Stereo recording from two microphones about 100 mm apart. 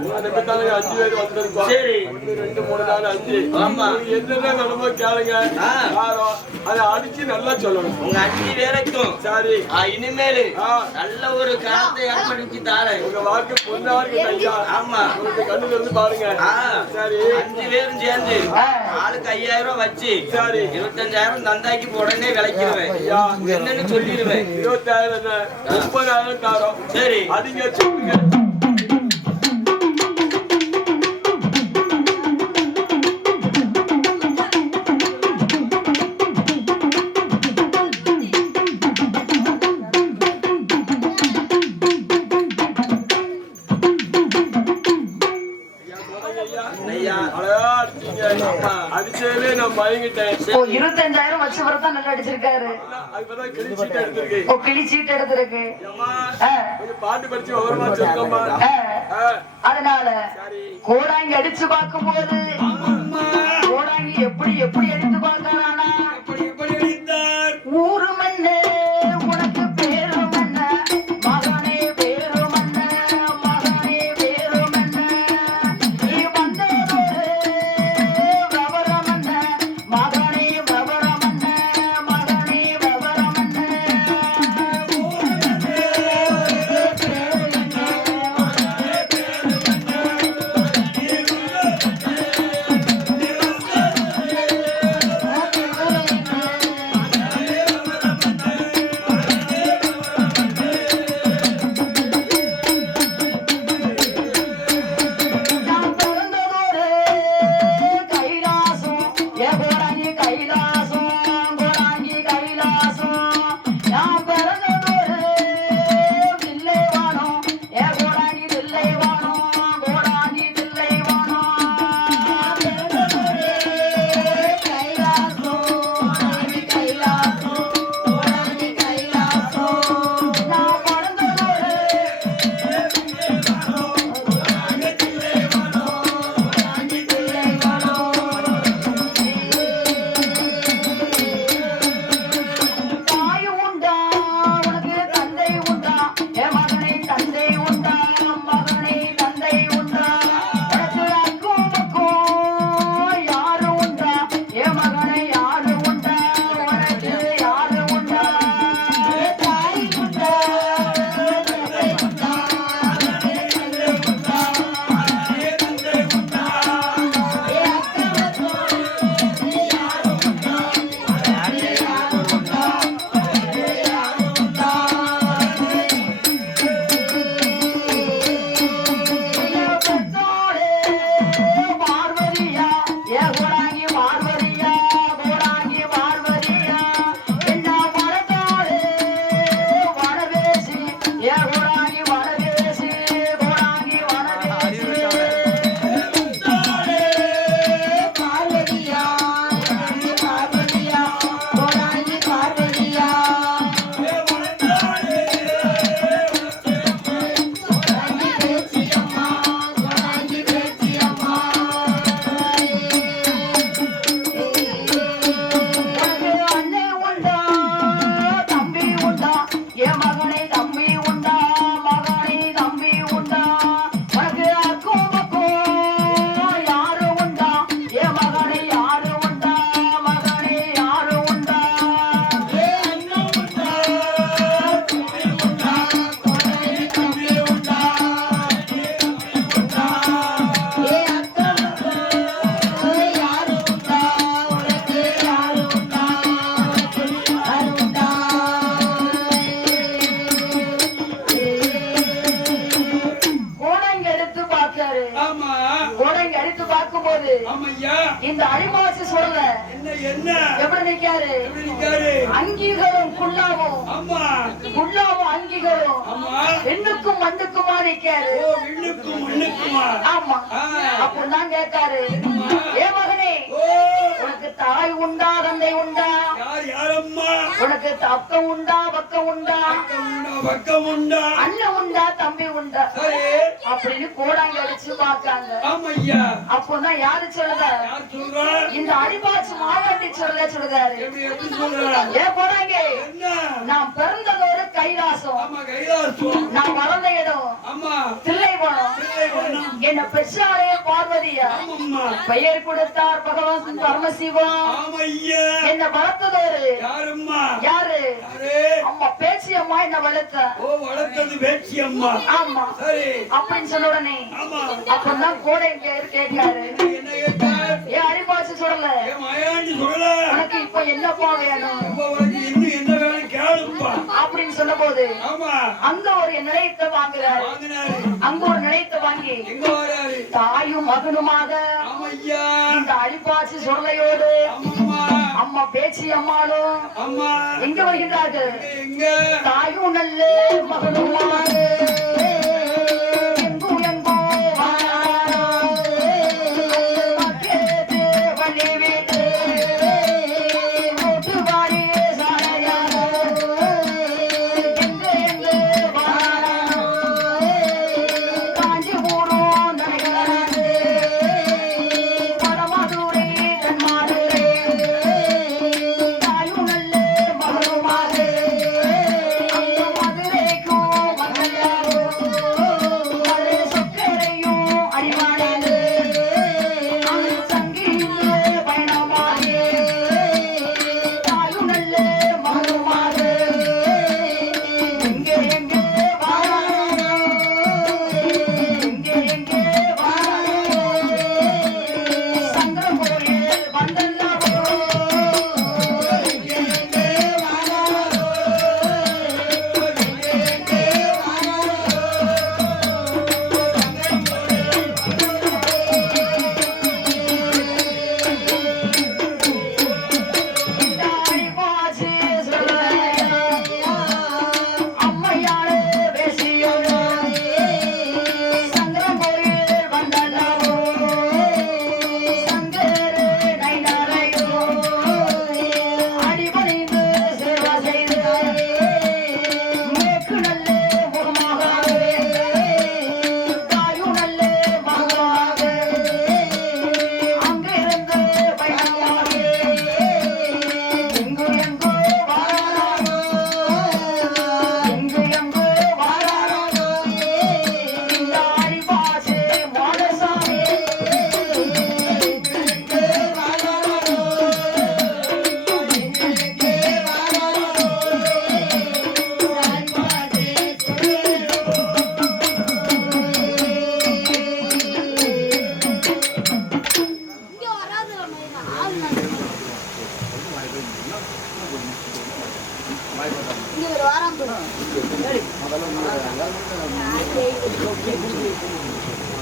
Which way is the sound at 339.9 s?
40° left (ahead or behind).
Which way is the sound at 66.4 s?
45° left (ahead or behind).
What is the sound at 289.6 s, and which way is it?
A woman's voice, 40° left (ahead or behind).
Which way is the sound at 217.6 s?
40° left (ahead or behind).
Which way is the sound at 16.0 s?
Centre (ahead or behind).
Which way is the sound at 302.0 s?
45° left (ahead or behind).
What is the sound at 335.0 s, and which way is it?
Music, 45° left (ahead or behind).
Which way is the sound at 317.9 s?
40° left (ahead or behind).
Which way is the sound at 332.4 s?
50° left (ahead or behind).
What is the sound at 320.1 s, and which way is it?
A child's voice, 45° left (ahead or behind).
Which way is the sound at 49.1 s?
10° right (ahead or behind).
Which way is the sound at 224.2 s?
45° left (ahead or behind).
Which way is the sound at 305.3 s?
50° left (ahead or behind).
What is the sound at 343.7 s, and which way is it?
Music, 40° left (ahead or behind).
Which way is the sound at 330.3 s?
40° left (ahead or behind).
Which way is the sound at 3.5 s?
Centre (ahead or behind).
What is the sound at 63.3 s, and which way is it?
Music, 45° left (ahead or behind).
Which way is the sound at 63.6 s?
40° left (ahead or behind).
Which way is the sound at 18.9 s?
Centre (ahead or behind).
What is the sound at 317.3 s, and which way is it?
Music, 50° left (ahead or behind).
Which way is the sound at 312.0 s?
45° left (ahead or behind).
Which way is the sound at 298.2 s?
40° left (ahead or behind).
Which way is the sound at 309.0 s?
40° left (ahead or behind).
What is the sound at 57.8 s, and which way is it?
A woman's voice, 40° left (ahead or behind).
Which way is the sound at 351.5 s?
40° left (ahead or behind).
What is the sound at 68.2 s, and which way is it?
Music, 45° left (ahead or behind).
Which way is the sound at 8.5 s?
5° left (ahead or behind).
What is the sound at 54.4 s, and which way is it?
A woman's voice, 45° left (ahead or behind).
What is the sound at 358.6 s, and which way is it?
Music, 35° left (ahead or behind).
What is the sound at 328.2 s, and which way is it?
Speech, 45° left (ahead or behind).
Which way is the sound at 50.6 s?
50° left (ahead or behind).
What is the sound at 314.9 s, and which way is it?
Speech, 40° left (ahead or behind).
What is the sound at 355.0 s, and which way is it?
Music, 40° left (ahead or behind).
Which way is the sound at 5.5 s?
Centre (ahead or behind).